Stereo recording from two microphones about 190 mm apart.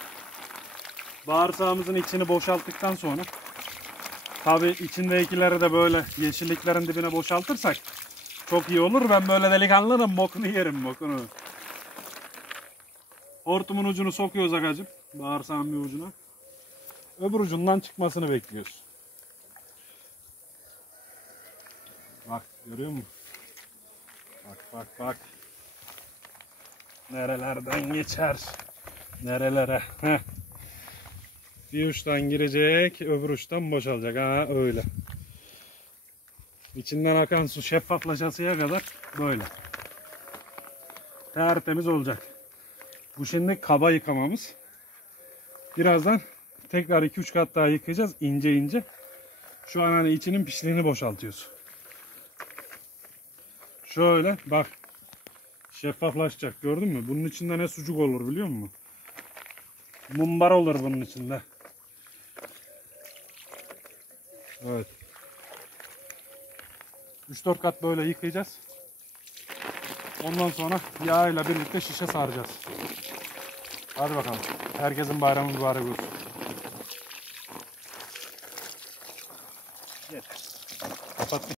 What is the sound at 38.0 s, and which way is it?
Speech, 30° left (ahead or behind).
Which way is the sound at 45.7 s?
50° left (ahead or behind).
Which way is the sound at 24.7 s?
20° left (ahead or behind).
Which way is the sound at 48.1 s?
50° left (ahead or behind).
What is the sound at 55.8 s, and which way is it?
Speech, 45° left (ahead or behind).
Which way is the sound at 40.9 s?
20° left (ahead or behind).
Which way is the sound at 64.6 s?
35° left (ahead or behind).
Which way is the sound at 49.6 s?
65° left (ahead or behind).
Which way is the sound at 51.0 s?
40° left (ahead or behind).